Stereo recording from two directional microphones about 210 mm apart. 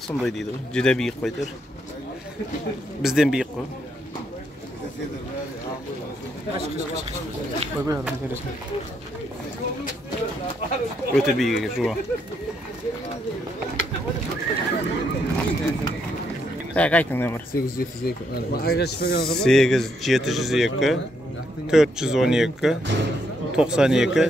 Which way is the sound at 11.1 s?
Centre (ahead or behind).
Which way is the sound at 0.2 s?
Centre (ahead or behind).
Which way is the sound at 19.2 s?
5° left (ahead or behind).